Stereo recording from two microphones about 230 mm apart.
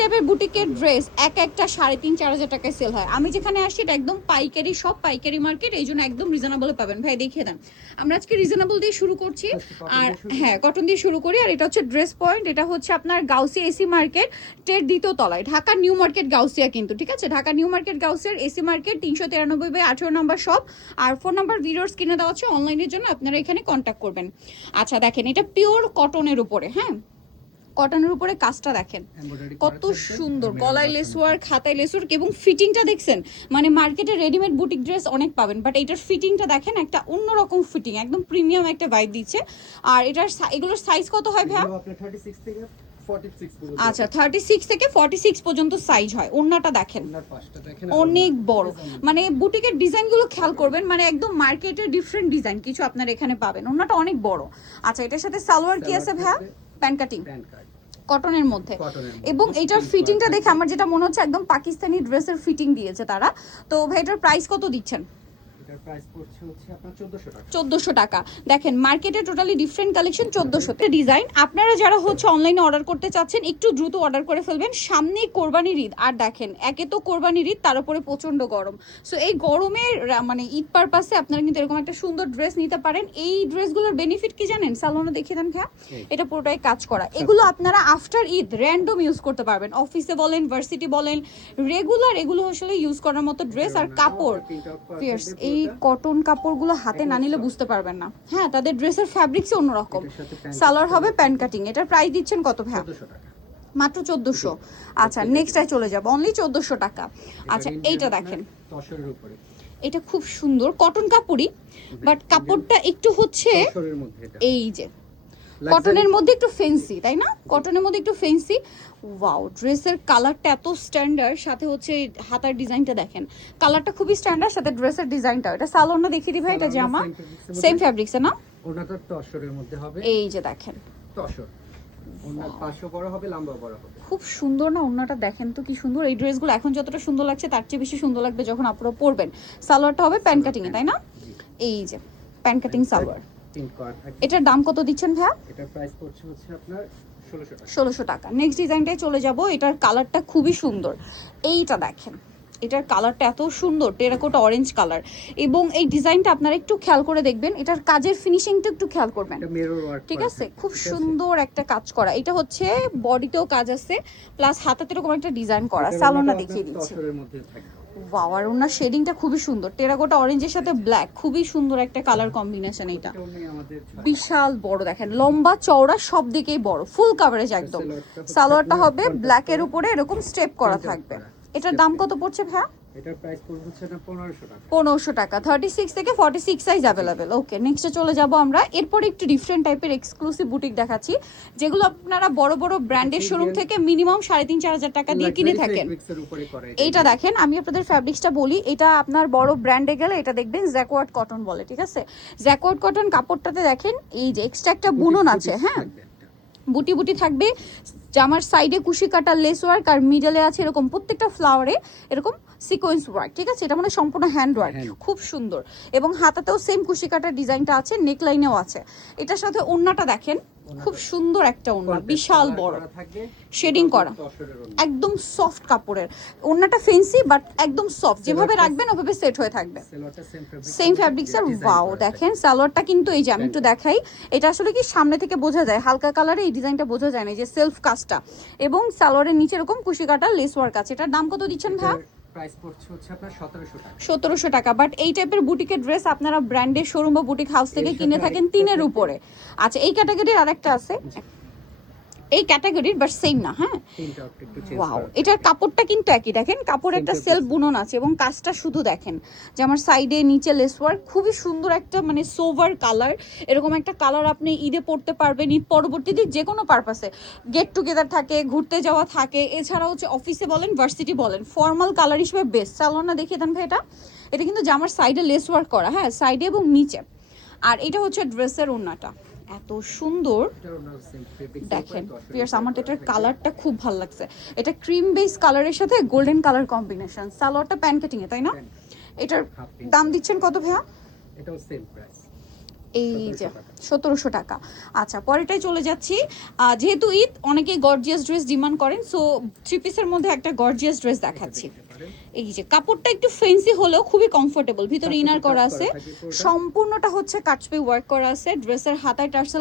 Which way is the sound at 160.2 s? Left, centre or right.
Left.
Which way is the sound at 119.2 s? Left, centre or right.
Left.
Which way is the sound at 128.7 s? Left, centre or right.
Centre.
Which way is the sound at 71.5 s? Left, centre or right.
Left.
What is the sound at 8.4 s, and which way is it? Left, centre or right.
A woman's voice, left.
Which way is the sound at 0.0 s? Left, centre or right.
Centre.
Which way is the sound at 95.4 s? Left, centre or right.
Left.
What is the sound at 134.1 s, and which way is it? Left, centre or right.
A woman's voice, centre.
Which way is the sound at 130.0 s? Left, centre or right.
Centre.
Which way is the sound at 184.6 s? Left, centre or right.
Centre.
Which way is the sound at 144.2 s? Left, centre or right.
Left.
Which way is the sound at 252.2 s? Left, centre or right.
Centre.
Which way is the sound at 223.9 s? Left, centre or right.
Centre.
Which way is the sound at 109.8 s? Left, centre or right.
Centre.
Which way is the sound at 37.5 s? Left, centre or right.
Centre.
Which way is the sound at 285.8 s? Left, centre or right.
Centre.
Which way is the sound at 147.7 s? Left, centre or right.
Centre.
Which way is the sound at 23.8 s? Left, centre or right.
Left.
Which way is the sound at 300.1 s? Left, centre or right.
Centre.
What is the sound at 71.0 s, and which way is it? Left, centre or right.
Speech, left.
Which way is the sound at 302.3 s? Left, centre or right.
Left.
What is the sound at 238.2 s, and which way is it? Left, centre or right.
Speech, centre.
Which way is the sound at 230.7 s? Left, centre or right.
Left.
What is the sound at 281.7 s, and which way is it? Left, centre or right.
A woman's voice, left.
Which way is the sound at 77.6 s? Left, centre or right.
Left.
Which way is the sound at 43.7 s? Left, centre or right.
Centre.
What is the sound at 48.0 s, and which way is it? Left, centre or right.
A woman's voice, centre.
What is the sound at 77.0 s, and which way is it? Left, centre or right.
A woman's voice, left.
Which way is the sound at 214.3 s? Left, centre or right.
Centre.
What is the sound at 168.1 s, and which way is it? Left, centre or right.
A woman's voice, left.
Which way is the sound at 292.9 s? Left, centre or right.
Centre.